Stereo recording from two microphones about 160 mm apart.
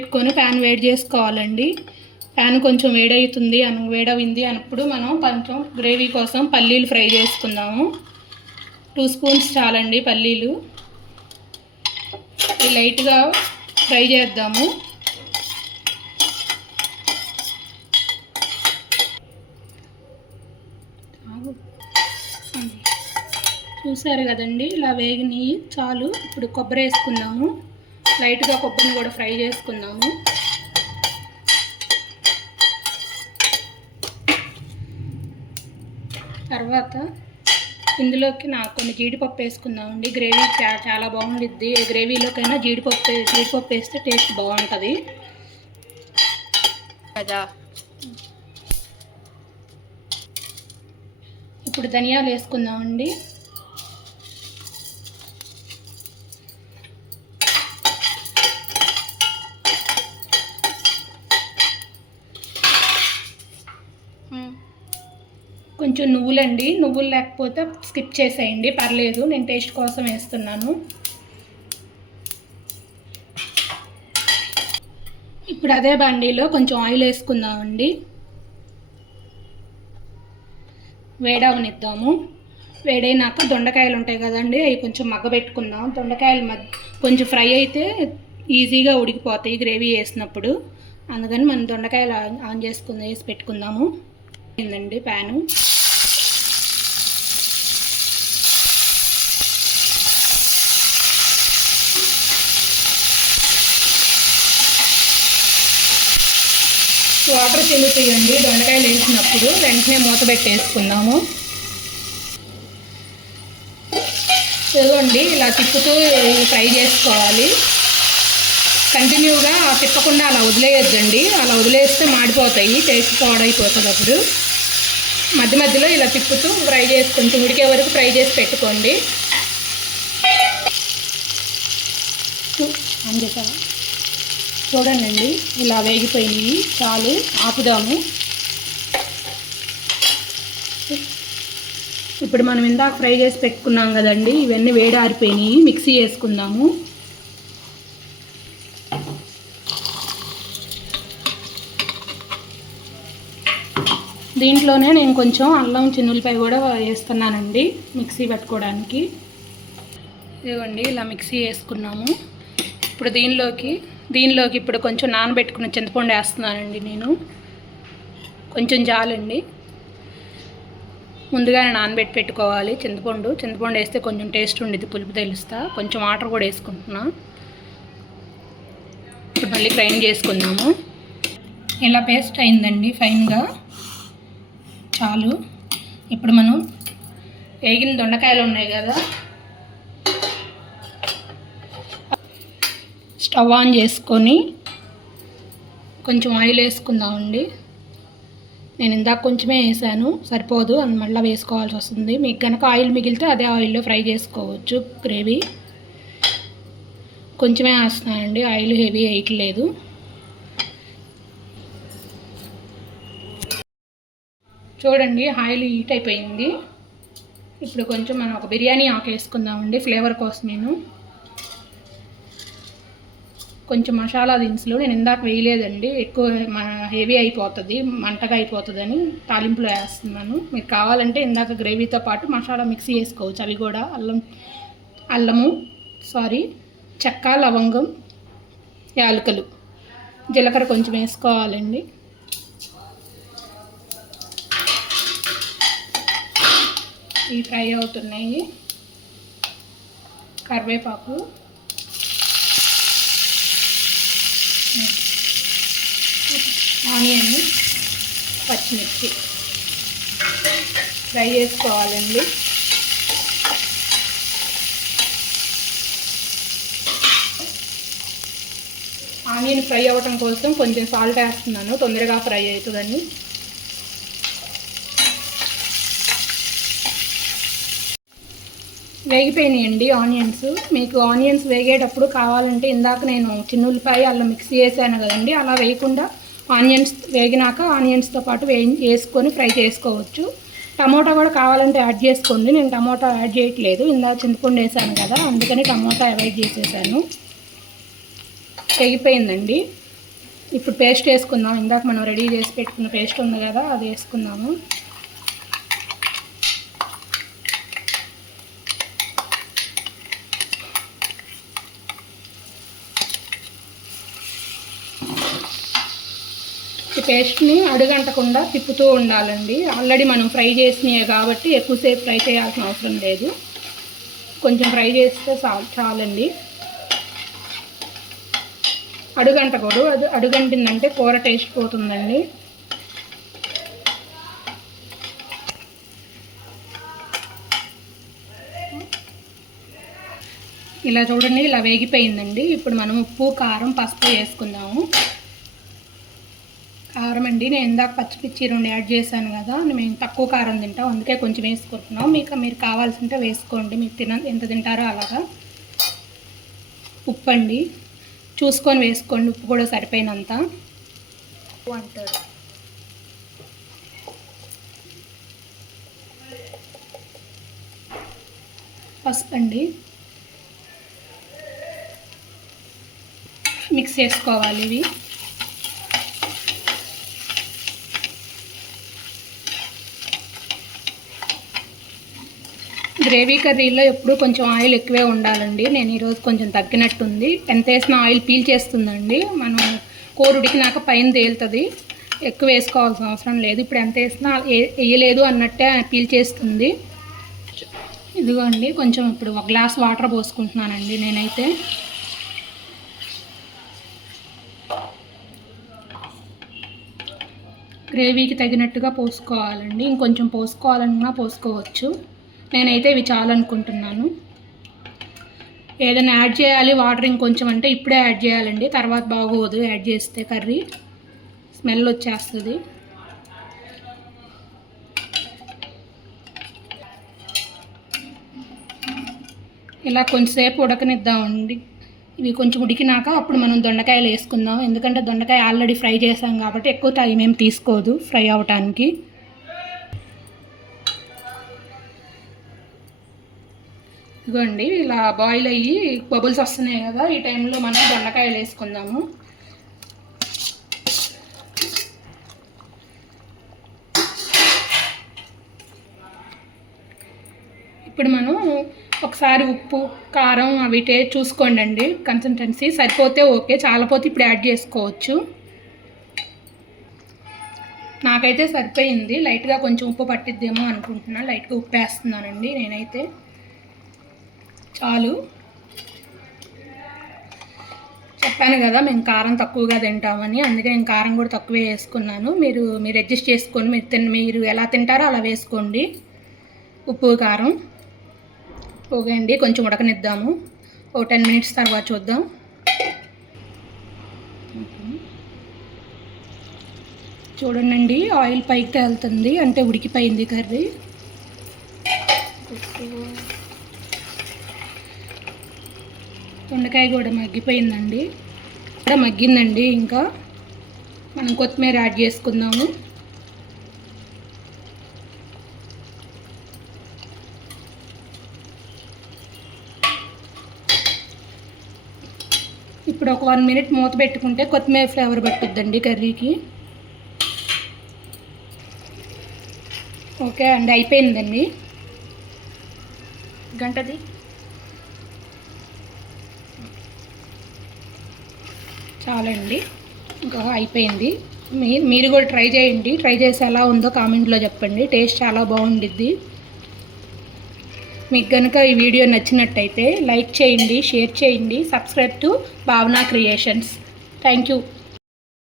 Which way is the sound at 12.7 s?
65° right (ahead or behind).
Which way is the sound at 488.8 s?
60° right (ahead or behind).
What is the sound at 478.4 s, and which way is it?
A woman's voice, 55° right (ahead or behind).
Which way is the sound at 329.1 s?
55° right (ahead or behind).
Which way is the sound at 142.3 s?
20° left (ahead or behind).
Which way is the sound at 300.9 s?
55° right (ahead or behind).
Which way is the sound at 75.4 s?
55° right (ahead or behind).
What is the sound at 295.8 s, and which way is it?
Frying, 55° right (ahead or behind).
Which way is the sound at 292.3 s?
35° right (ahead or behind).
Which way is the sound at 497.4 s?
90° right.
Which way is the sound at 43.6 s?
60° right (ahead or behind).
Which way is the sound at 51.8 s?
60° right (ahead or behind).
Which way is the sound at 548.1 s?
60° right (ahead or behind).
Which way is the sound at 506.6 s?
85° right.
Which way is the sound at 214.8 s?
80° right.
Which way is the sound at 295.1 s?
45° right (ahead or behind).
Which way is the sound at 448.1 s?
90° right.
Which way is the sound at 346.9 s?
65° right (ahead or behind).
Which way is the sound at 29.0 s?
70° right (ahead or behind).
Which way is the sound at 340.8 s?
70° right (ahead or behind).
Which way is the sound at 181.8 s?
55° right (ahead or behind).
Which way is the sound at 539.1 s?
55° right (ahead or behind).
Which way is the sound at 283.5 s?
40° right (ahead or behind).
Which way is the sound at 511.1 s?
75° right (ahead or behind).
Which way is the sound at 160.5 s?
5° right (ahead or behind).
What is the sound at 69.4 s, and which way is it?
Speech, 90° right.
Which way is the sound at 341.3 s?
70° right (ahead or behind).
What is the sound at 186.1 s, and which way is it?
A woman's voice, 45° right (ahead or behind).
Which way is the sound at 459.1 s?
90° right.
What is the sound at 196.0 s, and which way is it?
A woman's voice, 70° right (ahead or behind).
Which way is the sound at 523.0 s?
75° right (ahead or behind).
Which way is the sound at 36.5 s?
75° right (ahead or behind).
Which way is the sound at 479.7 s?
70° right (ahead or behind).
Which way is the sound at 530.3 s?
50° right (ahead or behind).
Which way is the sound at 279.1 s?
65° right (ahead or behind).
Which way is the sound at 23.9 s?
75° right (ahead or behind).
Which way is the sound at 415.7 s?
65° right (ahead or behind).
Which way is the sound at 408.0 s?
90° right.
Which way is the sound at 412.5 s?
80° right.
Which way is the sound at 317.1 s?
55° right (ahead or behind).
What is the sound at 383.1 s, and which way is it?
Frying, 70° right (ahead or behind).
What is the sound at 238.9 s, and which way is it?
A woman's voice, 60° right (ahead or behind).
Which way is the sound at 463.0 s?
90° right.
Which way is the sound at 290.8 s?
45° right (ahead or behind).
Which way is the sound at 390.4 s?
70° right (ahead or behind).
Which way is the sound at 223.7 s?
75° right (ahead or behind).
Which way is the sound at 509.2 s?
60° right (ahead or behind).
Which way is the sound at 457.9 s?
90° right.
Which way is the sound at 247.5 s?
55° right (ahead or behind).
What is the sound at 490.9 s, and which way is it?
Cutlery, 65° right (ahead or behind).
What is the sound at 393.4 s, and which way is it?
A woman's voice, 65° right (ahead or behind).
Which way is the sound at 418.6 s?
70° right (ahead or behind).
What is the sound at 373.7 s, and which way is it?
Speech, 70° right (ahead or behind).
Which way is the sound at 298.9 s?
55° right (ahead or behind).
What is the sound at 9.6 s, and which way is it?
A woman's voice, 70° right (ahead or behind).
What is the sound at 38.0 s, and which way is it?
Speech, 70° right (ahead or behind).